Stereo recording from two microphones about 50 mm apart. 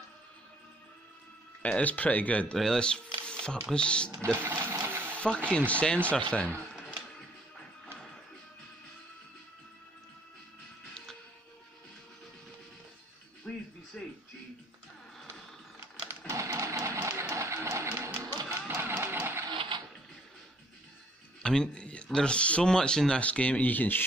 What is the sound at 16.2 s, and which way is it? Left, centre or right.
Sewing machine, right.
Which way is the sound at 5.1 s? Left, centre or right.
Left.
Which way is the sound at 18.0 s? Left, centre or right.
Right.